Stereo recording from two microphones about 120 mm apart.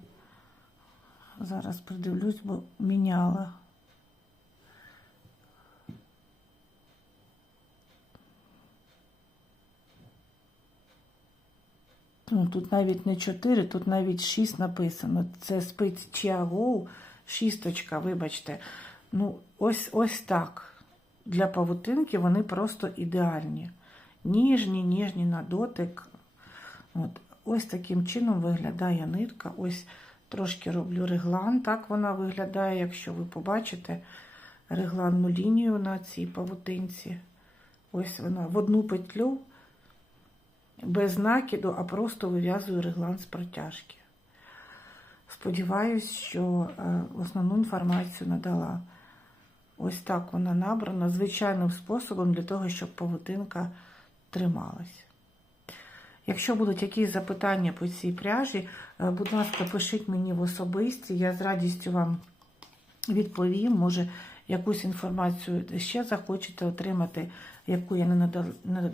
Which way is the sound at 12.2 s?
40° left (ahead or behind).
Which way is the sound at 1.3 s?
25° left (ahead or behind).